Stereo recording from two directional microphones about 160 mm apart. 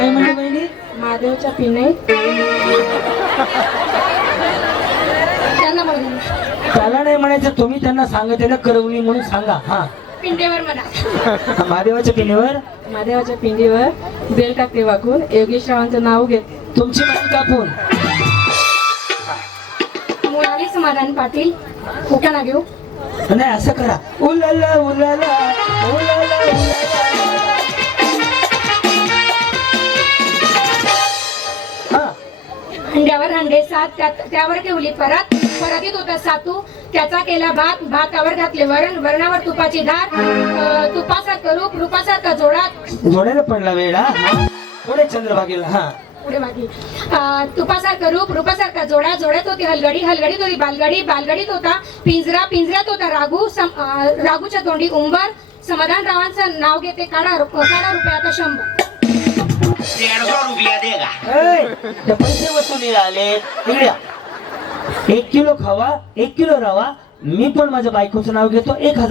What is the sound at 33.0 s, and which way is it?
A woman's voice, 30° left (ahead or behind).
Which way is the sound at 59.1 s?
25° left (ahead or behind).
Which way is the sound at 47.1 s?
25° left (ahead or behind).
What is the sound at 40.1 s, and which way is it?
Music, centre (ahead or behind).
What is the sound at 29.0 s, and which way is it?
Music, 5° left (ahead or behind).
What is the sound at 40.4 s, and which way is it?
A woman's voice, 25° left (ahead or behind).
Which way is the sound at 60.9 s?
25° left (ahead or behind).